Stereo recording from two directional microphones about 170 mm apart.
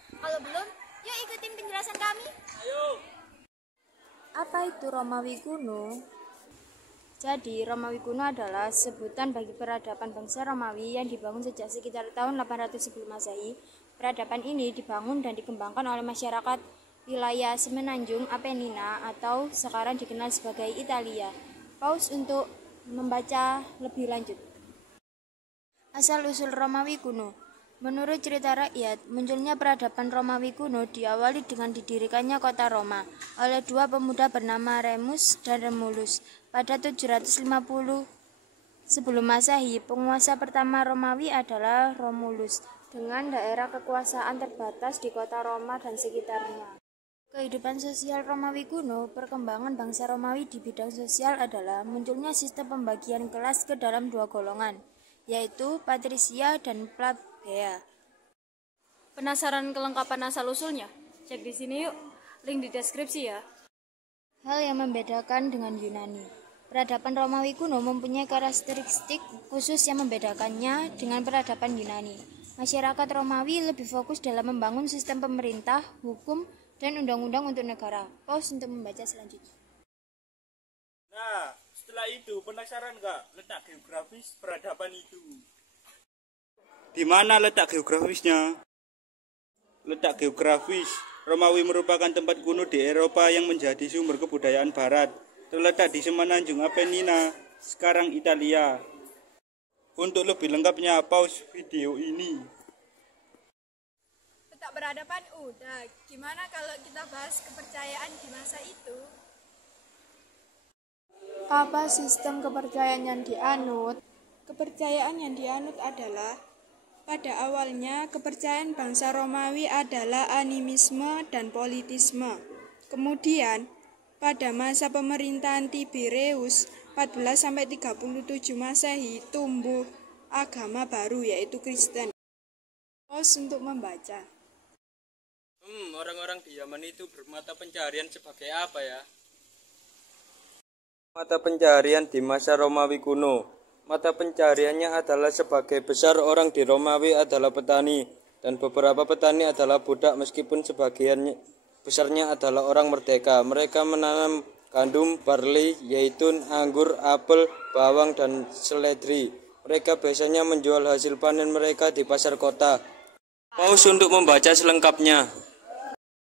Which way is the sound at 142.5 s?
10° right (ahead or behind).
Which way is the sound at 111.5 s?
20° right (ahead or behind).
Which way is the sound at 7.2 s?
5° right (ahead or behind).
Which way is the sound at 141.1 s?
10° right (ahead or behind).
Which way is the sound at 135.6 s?
5° right (ahead or behind).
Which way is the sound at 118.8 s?
50° right (ahead or behind).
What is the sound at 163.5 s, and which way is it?
Speech, 45° right (ahead or behind).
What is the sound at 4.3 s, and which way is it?
A woman's voice, 25° right (ahead or behind).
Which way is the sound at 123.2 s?
50° right (ahead or behind).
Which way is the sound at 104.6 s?
Centre (ahead or behind).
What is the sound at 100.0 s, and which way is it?
A man's voice, 40° right (ahead or behind).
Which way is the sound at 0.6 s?
5° left (ahead or behind).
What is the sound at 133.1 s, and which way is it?
A woman's voice, 45° right (ahead or behind).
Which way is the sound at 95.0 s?
60° right (ahead or behind).